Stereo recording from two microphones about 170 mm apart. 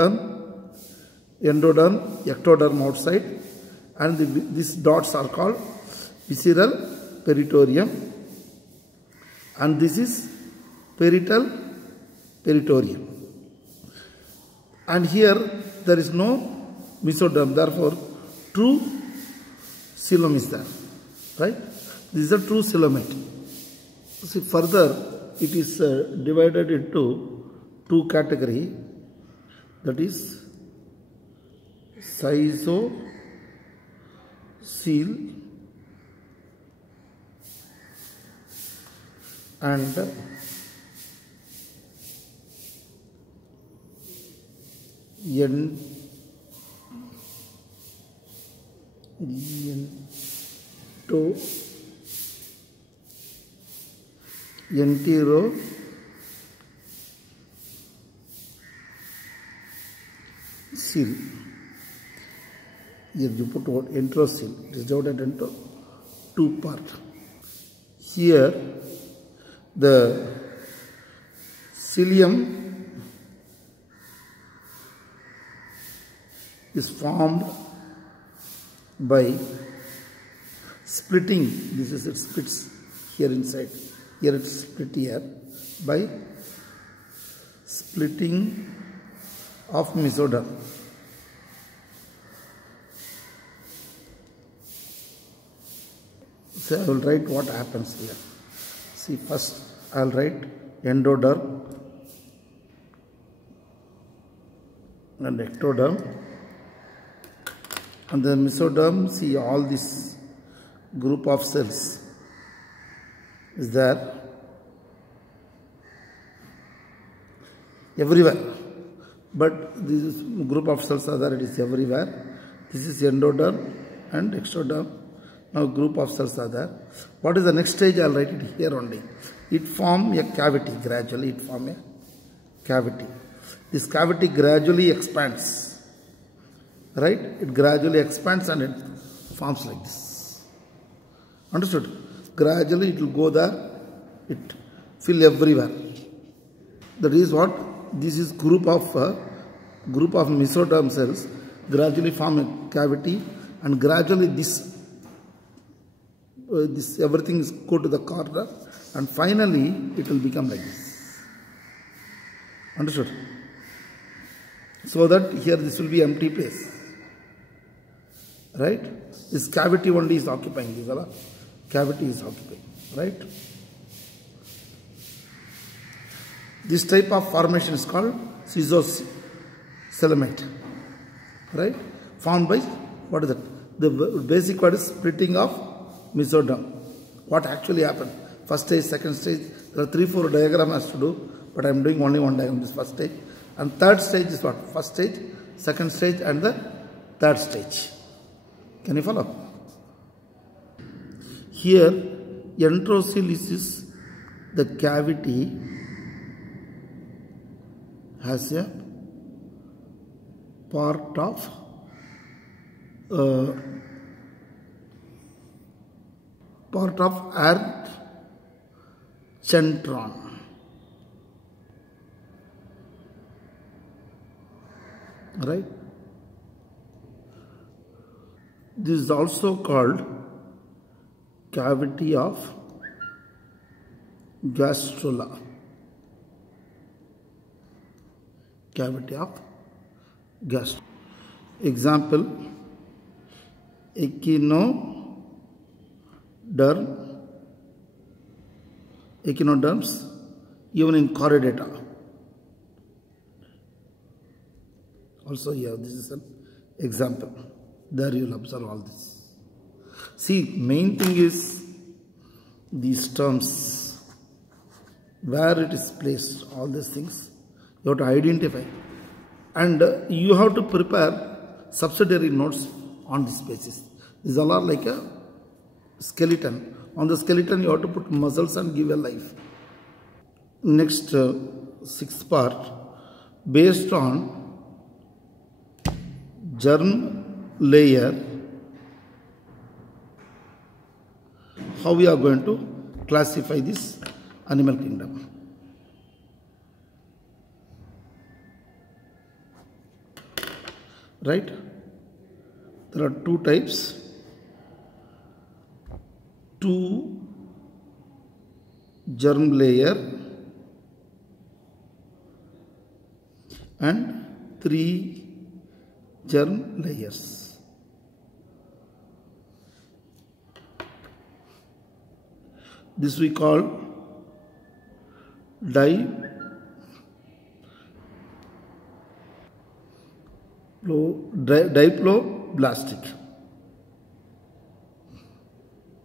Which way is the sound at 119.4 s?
15° left (ahead or behind).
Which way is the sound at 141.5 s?
20° left (ahead or behind).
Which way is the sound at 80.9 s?
15° left (ahead or behind).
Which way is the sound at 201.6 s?
10° left (ahead or behind).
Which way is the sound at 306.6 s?
5° left (ahead or behind).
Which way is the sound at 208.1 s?
10° left (ahead or behind).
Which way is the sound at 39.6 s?
15° left (ahead or behind).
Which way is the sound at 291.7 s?
5° left (ahead or behind).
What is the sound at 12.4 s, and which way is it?
A man's voice, 15° left (ahead or behind).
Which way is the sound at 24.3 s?
20° left (ahead or behind).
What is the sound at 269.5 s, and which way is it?
Speech, 10° left (ahead or behind).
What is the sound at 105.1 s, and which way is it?
Speech, 15° left (ahead or behind).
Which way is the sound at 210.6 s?
10° left (ahead or behind).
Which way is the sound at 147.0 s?
20° left (ahead or behind).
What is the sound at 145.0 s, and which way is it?
A man's voice, 15° left (ahead or behind).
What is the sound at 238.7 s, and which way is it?
Speech, 5° left (ahead or behind).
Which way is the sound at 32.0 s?
10° left (ahead or behind).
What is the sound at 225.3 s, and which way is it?
A man's voice, 10° left (ahead or behind).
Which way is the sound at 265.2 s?
10° left (ahead or behind).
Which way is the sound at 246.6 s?
10° left (ahead or behind).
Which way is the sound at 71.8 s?
15° left (ahead or behind).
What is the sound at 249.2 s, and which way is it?
Speech, 10° left (ahead or behind).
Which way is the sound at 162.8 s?
15° left (ahead or behind).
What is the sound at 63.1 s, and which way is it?
A man's voice, 20° left (ahead or behind).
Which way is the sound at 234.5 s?
10° left (ahead or behind).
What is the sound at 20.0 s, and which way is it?
A man's voice, 15° left (ahead or behind).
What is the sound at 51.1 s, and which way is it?
A man's voice, 15° left (ahead or behind).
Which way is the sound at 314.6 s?
10° left (ahead or behind).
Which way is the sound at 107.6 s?
15° left (ahead or behind).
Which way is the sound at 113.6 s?
15° left (ahead or behind).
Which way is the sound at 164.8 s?
15° left (ahead or behind).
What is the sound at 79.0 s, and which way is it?
Speech, 15° left (ahead or behind).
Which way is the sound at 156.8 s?
15° left (ahead or behind).